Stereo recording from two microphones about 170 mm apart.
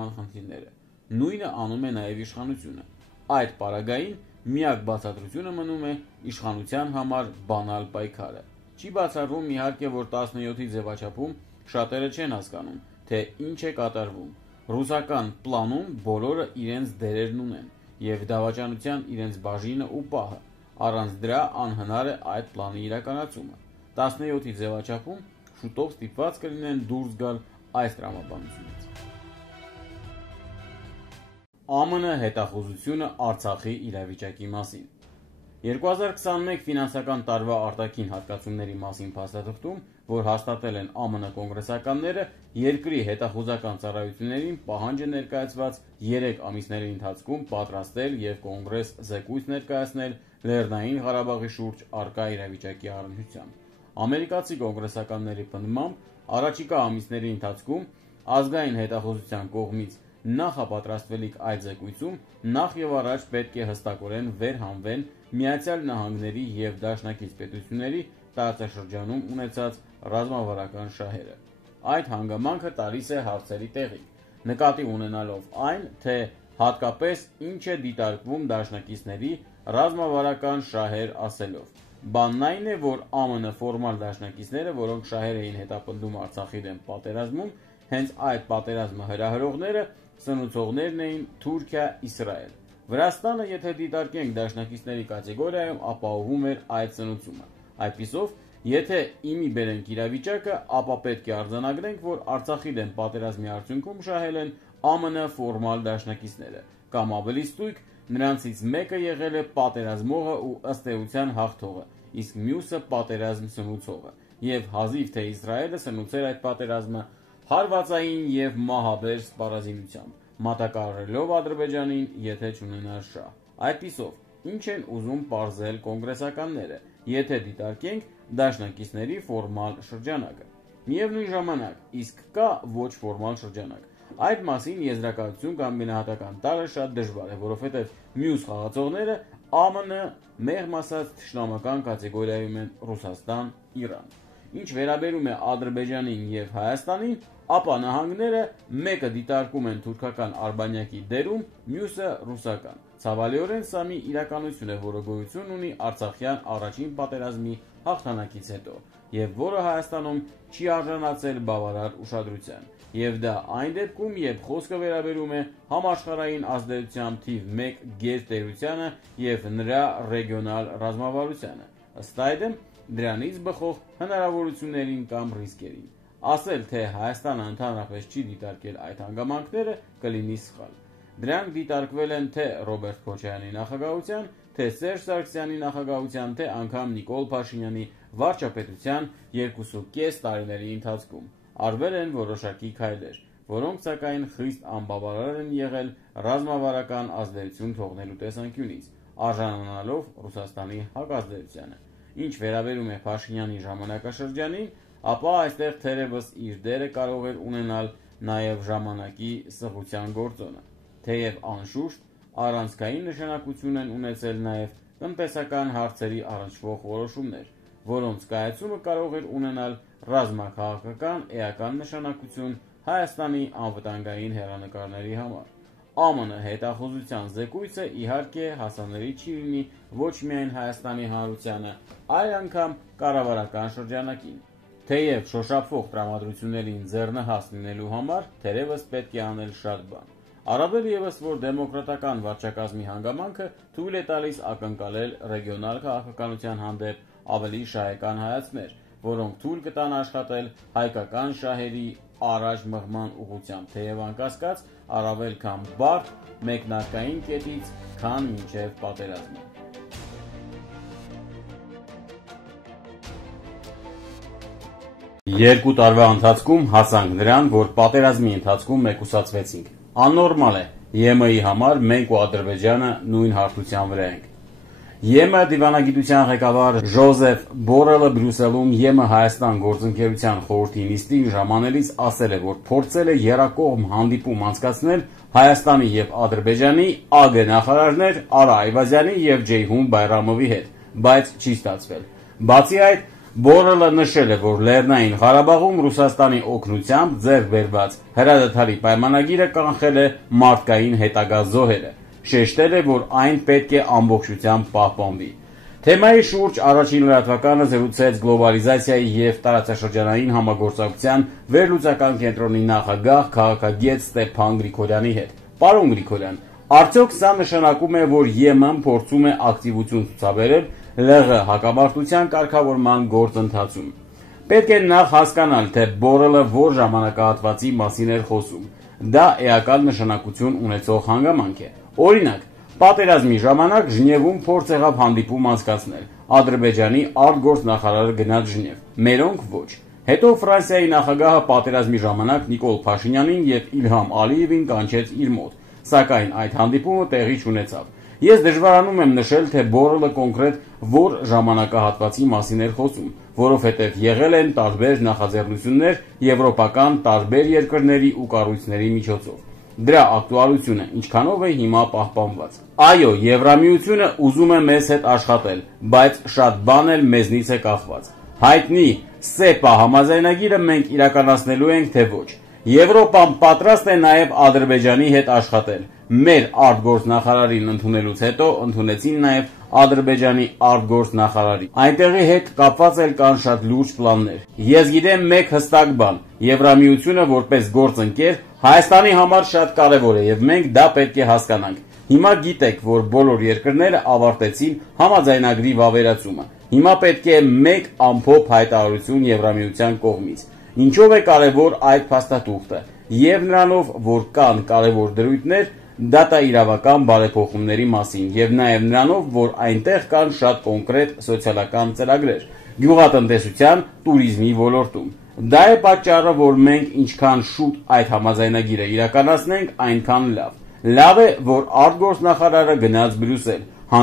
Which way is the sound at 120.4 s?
15° right (ahead or behind).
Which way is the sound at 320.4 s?
15° right (ahead or behind).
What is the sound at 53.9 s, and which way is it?
Speech, 15° right (ahead or behind).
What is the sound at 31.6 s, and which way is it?
Speech, 5° right (ahead or behind).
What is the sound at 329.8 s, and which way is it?
Speech, 15° right (ahead or behind).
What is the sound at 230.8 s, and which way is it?
Speech, 25° right (ahead or behind).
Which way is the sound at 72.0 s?
10° right (ahead or behind).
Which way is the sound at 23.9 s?
5° right (ahead or behind).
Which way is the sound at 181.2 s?
5° right (ahead or behind).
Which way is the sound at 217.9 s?
15° right (ahead or behind).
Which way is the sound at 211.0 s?
10° right (ahead or behind).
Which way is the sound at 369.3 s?
15° right (ahead or behind).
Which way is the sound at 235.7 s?
20° right (ahead or behind).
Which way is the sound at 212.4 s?
15° right (ahead or behind).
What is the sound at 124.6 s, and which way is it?
Speech, 10° right (ahead or behind).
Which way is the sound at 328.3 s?
15° left (ahead or behind).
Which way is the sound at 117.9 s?
10° right (ahead or behind).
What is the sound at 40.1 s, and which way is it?
Speech, 15° right (ahead or behind).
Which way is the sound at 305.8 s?
20° right (ahead or behind).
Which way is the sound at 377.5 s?
15° right (ahead or behind).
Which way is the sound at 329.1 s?
15° right (ahead or behind).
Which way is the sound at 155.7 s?
15° right (ahead or behind).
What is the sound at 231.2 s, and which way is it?
Speech, 40° right (ahead or behind).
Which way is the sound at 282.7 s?
10° right (ahead or behind).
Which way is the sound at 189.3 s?
15° right (ahead or behind).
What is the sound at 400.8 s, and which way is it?
A man's voice, 15° right (ahead or behind).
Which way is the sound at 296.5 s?
15° right (ahead or behind).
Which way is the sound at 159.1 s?
5° right (ahead or behind).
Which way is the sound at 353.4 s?
15° right (ahead or behind).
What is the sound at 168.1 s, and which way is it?
Speech, 5° right (ahead or behind).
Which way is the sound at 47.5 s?
15° right (ahead or behind).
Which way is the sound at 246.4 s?
5° right (ahead or behind).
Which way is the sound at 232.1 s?
20° right (ahead or behind).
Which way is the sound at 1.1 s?
Centre (ahead or behind).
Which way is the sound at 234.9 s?
10° right (ahead or behind).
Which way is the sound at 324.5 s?
10° right (ahead or behind).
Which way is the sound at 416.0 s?
10° right (ahead or behind).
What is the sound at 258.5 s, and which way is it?
Speech, 15° right (ahead or behind).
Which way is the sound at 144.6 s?
10° right (ahead or behind).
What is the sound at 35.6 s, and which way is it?
Speech, 10° right (ahead or behind).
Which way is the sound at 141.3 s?
10° right (ahead or behind).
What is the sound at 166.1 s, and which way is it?
Speech, 10° right (ahead or behind).